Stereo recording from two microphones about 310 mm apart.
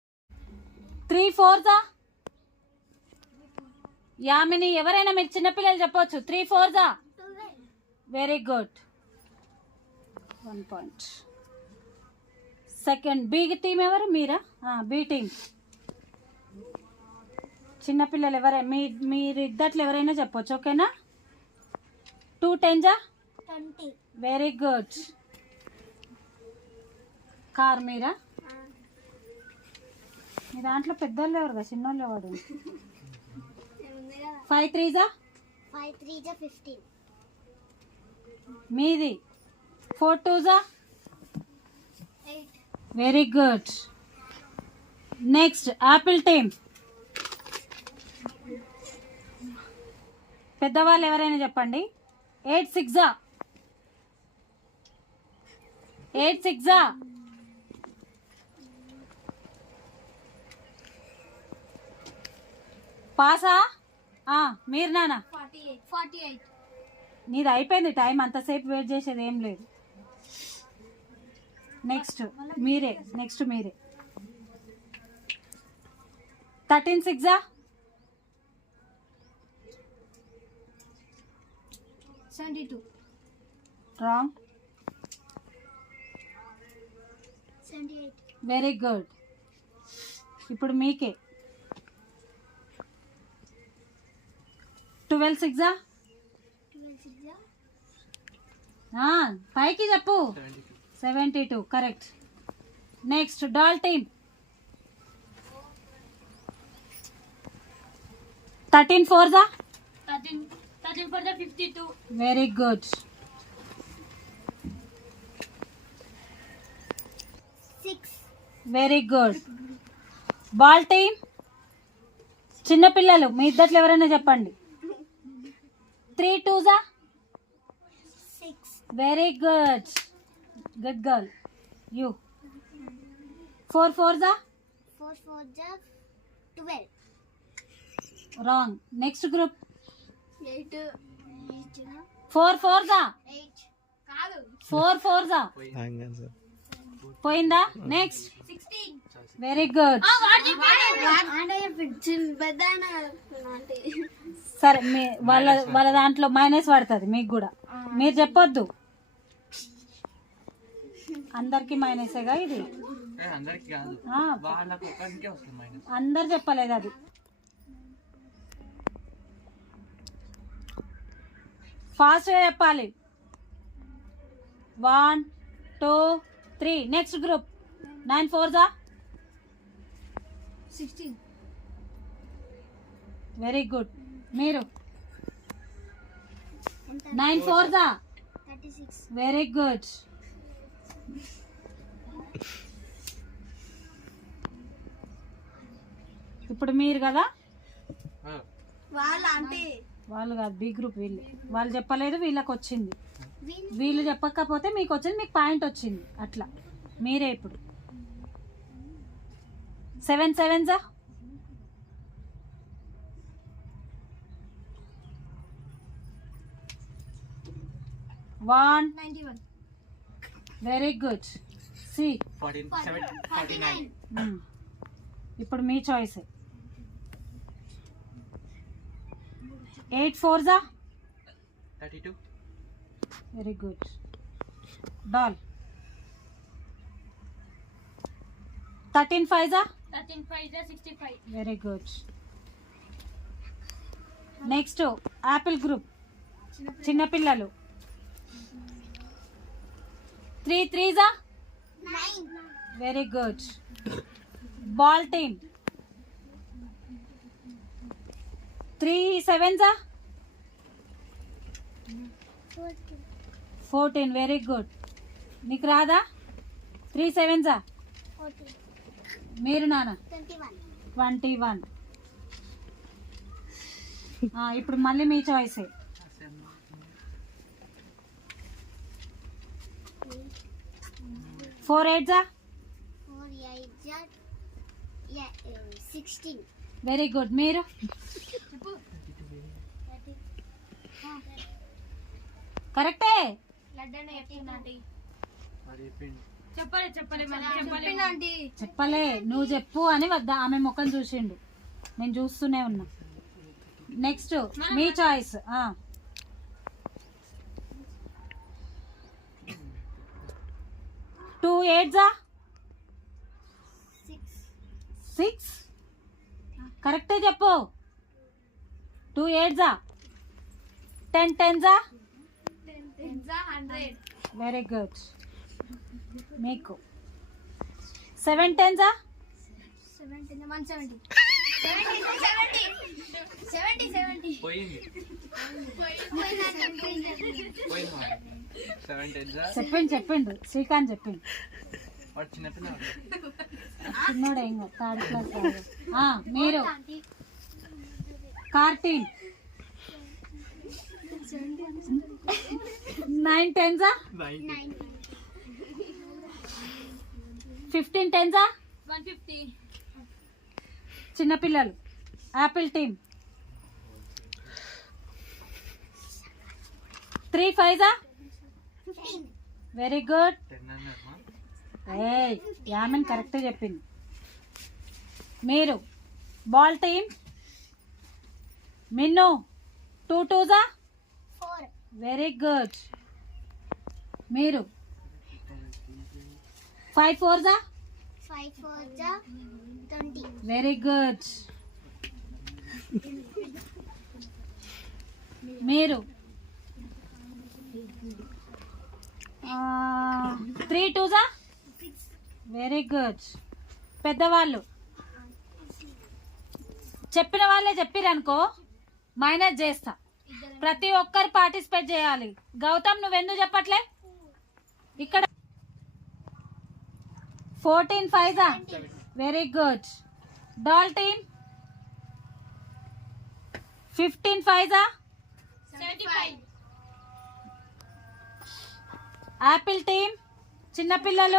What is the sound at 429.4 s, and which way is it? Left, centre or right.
A woman's voice, centre.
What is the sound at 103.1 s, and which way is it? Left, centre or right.
Speech, centre.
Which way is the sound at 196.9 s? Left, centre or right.
Centre.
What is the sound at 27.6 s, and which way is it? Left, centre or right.
Speech, centre.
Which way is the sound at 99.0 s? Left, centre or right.
Centre.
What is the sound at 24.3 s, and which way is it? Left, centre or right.
Speech, centre.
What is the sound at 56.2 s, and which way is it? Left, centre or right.
A woman's voice, right.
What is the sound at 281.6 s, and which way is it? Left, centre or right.
A woman's voice, centre.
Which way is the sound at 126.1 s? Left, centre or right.
Centre.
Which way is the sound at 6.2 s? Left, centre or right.
Centre.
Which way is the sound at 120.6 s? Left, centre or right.
Centre.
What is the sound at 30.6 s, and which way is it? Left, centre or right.
Speech, centre.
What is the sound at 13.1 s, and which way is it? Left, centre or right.
A woman's voice, centre.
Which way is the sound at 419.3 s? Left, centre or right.
Centre.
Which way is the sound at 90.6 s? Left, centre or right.
Centre.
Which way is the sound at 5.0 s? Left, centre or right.
Centre.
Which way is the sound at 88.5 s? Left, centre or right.
Centre.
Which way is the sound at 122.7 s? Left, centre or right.
Centre.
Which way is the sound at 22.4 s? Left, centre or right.
Right.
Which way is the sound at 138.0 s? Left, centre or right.
Centre.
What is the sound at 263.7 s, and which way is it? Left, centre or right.
A woman's voice, right.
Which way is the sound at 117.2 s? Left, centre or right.
Centre.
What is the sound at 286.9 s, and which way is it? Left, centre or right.
A woman's voice, centre.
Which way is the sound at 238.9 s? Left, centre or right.
Centre.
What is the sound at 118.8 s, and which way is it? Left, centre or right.
Speech, centre.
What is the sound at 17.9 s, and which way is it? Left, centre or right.
Speech, centre.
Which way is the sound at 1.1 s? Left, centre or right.
Centre.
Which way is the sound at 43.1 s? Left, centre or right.
Centre.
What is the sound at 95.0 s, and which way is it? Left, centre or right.
A woman's voice, right.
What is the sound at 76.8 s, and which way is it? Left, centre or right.
Speech, centre.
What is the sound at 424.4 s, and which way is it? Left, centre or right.
A woman's voice, centre.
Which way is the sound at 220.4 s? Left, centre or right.
Centre.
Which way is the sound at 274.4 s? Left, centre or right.
Centre.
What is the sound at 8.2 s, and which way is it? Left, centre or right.
A woman's voice, centre.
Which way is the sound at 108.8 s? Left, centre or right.
Centre.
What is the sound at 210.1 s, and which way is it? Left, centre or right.
Speech, centre.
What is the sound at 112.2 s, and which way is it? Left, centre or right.
Speech, centre.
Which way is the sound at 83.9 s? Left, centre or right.
Centre.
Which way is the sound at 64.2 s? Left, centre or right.
Centre.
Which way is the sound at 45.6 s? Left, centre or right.
Centre.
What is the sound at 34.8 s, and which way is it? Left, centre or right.
Speech, centre.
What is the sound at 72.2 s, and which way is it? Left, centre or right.
A woman's voice, centre.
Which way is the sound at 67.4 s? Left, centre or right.
Centre.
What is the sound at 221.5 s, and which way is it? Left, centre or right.
Whispering, centre.